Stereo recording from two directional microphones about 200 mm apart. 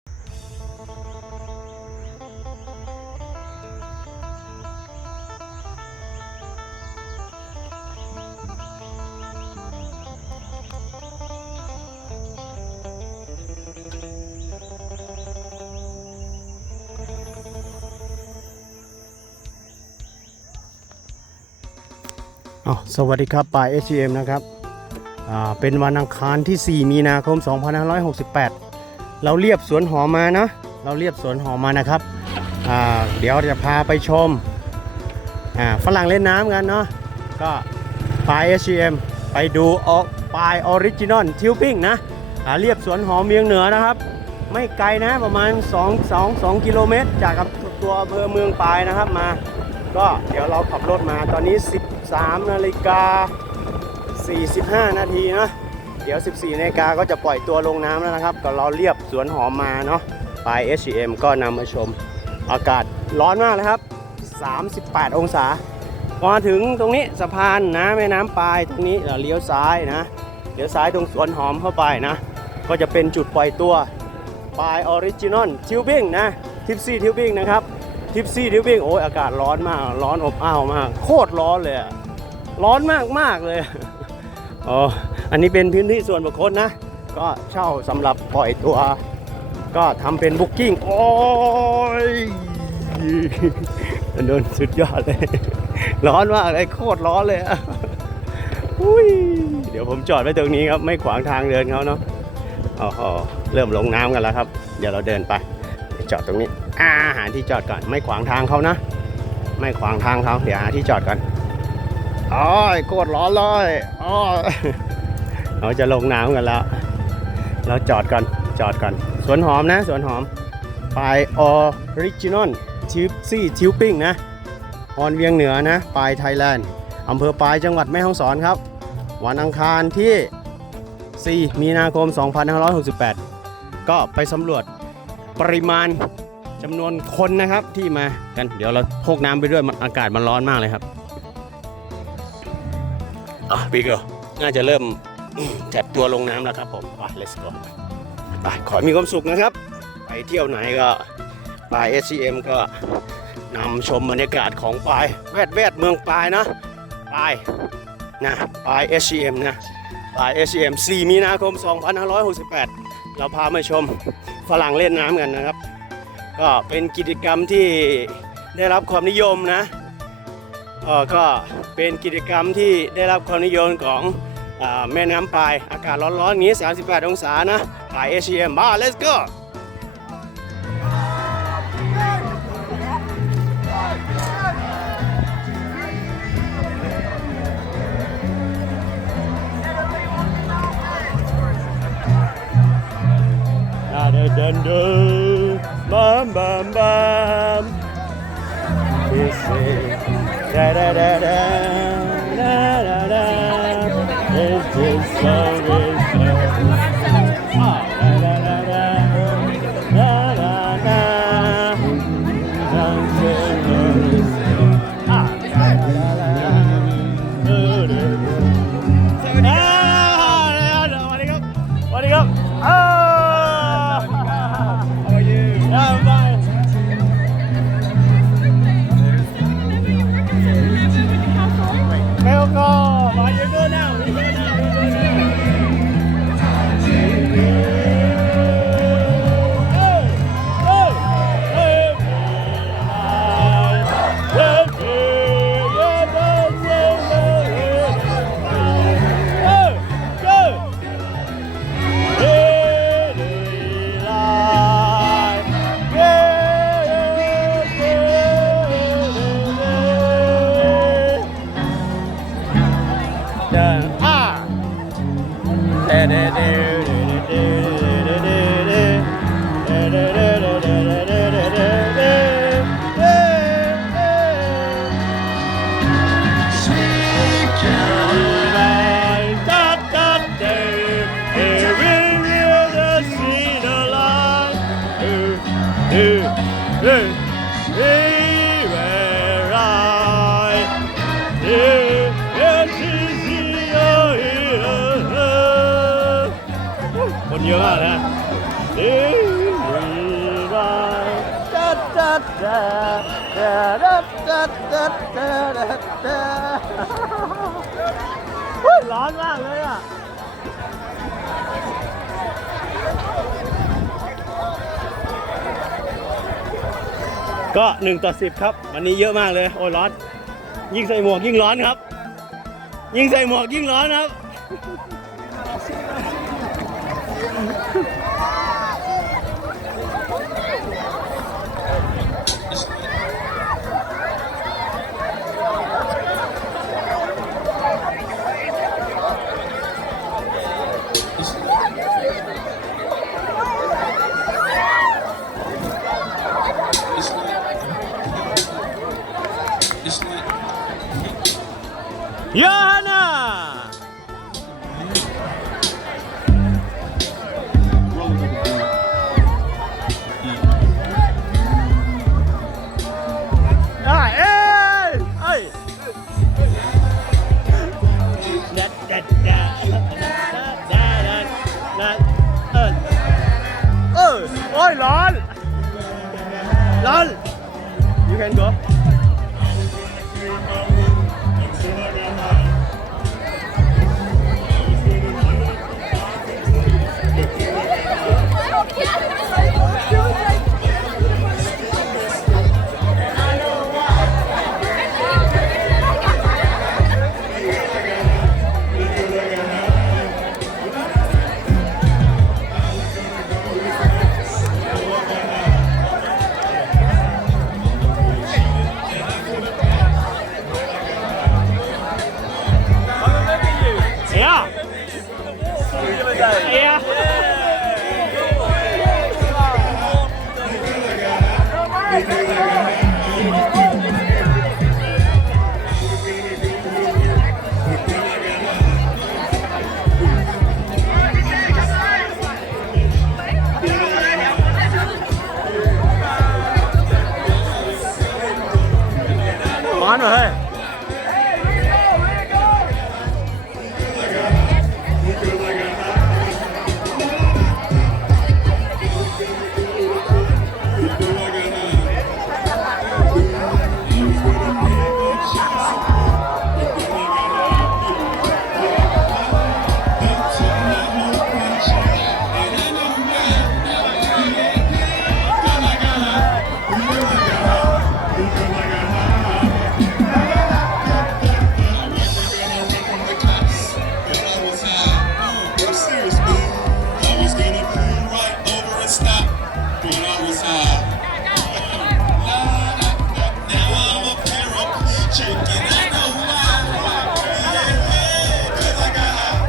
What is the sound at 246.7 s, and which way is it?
Music, 35° right (ahead or behind).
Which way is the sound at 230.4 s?
40° right (ahead or behind).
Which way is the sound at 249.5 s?
35° right (ahead or behind).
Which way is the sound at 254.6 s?
10° right (ahead or behind).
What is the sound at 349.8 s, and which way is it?
Speech, 60° left (ahead or behind).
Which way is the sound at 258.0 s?
25° right (ahead or behind).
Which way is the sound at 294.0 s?
30° right (ahead or behind).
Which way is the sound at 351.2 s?
60° left (ahead or behind).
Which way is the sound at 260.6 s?
20° right (ahead or behind).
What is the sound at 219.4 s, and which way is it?
Music, 30° right (ahead or behind).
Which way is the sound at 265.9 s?
20° right (ahead or behind).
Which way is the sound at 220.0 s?
30° right (ahead or behind).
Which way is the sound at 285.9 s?
30° right (ahead or behind).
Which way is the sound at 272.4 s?
Centre (ahead or behind).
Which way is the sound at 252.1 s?
30° right (ahead or behind).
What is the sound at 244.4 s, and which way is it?
Music, 30° right (ahead or behind).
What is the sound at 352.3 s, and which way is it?
Speech, 20° right (ahead or behind).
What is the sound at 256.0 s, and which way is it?
Music, 20° right (ahead or behind).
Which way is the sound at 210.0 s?
30° right (ahead or behind).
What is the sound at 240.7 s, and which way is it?
Music, 30° right (ahead or behind).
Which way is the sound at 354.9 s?
10° left (ahead or behind).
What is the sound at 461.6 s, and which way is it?
Music, 50° right (ahead or behind).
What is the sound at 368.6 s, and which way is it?
Music, 35° right (ahead or behind).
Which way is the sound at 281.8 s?
35° right (ahead or behind).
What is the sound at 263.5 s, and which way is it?
Music, 20° right (ahead or behind).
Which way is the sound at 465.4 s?
35° right (ahead or behind).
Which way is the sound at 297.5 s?
35° right (ahead or behind).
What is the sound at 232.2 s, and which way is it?
Music, 20° right (ahead or behind).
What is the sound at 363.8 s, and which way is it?
Music, 15° right (ahead or behind).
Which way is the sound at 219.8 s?
45° right (ahead or behind).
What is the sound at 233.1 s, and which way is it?
Speech, 40° right (ahead or behind).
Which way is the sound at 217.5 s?
25° right (ahead or behind).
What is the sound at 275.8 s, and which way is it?
Music, centre (ahead or behind).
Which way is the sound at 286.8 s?
25° right (ahead or behind).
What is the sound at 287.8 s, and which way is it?
Music, 25° right (ahead or behind).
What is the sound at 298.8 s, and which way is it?
Music, 35° right (ahead or behind).